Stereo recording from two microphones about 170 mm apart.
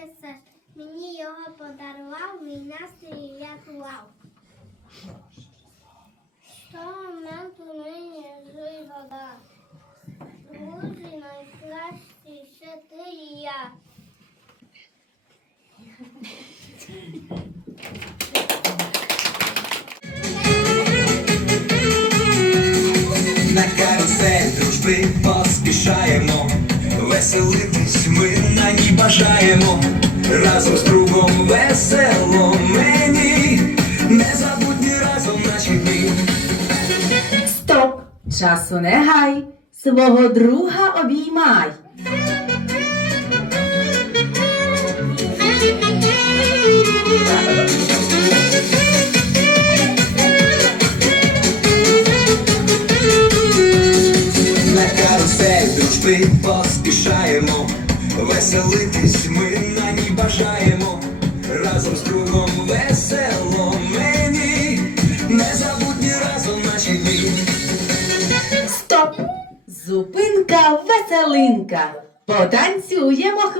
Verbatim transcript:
Мені його подарував, мій настрій рятував. З того моменту нині жуй вода. Друзі найкращі, ще ти і я. На карусель дружби поспішаємо, веселитись ми на ній бажаємо. Разом з другом весело мені, незабутні разом наші дні. Стоп! Часу не гай, свого друга обіймай. На карусель дружби поспішаємо, веселитись ми на ній бажаємо. Разом з другом весело мені, незабутні разом наші дні. Стоп! Зупинка, веселинка, потанцюємо.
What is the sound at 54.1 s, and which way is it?
Music, 60° left (ahead or behind).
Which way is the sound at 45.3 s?
65° left (ahead or behind).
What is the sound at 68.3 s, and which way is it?
Music, 60° left (ahead or behind).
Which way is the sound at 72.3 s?
60° left (ahead or behind).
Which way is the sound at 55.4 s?
55° left (ahead or behind).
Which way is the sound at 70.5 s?
60° left (ahead or behind).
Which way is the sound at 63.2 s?
65° left (ahead or behind).